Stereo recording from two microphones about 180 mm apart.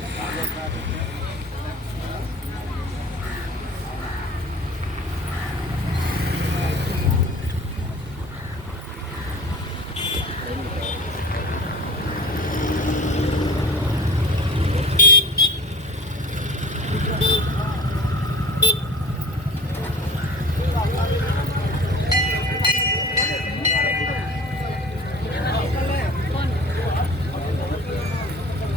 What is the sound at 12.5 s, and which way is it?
Vehicle, 50° left (ahead or behind).